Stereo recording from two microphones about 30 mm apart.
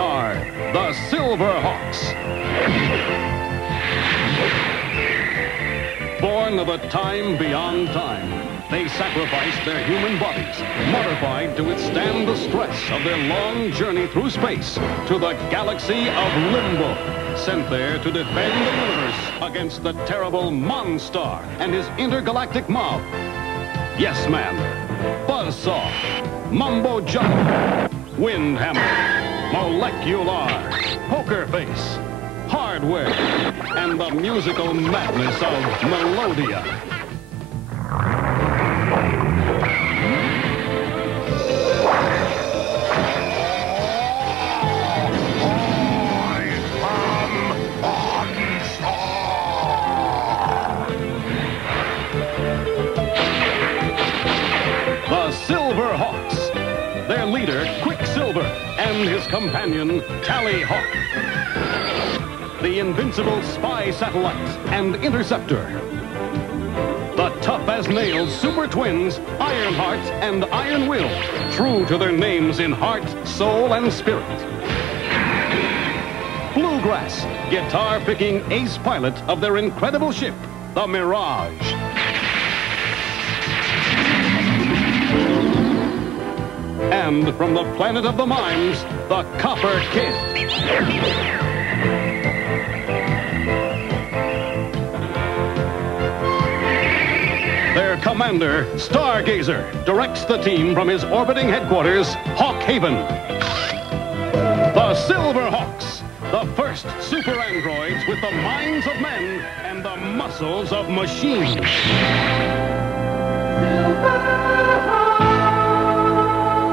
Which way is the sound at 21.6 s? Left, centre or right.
Right.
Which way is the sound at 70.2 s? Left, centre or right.
Centre.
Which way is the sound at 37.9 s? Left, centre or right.
Centre.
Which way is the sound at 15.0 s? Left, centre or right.
Centre.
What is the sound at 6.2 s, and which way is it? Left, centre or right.
Speech, right.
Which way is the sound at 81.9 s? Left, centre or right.
Centre.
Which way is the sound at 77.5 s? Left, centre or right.
Centre.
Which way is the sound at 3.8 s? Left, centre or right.
Centre.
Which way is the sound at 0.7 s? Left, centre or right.
Centre.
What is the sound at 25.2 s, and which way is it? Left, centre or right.
Speech, right.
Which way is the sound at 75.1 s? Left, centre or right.
Right.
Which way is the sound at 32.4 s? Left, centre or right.
Right.